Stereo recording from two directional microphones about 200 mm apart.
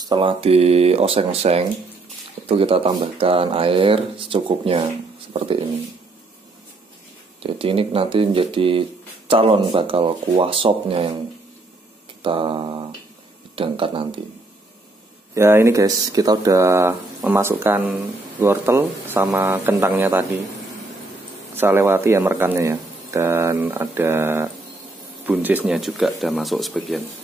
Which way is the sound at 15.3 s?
15° right (ahead or behind).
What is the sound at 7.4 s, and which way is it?
Speech, 25° right (ahead or behind).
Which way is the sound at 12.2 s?
25° right (ahead or behind).